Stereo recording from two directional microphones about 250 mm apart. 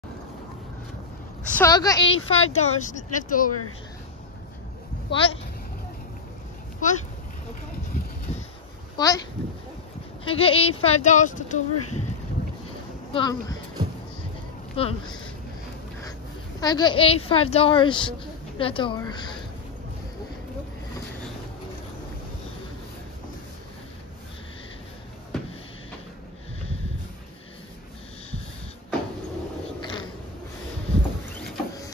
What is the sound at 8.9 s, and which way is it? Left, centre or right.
Speech, centre.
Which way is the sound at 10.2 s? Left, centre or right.
Left.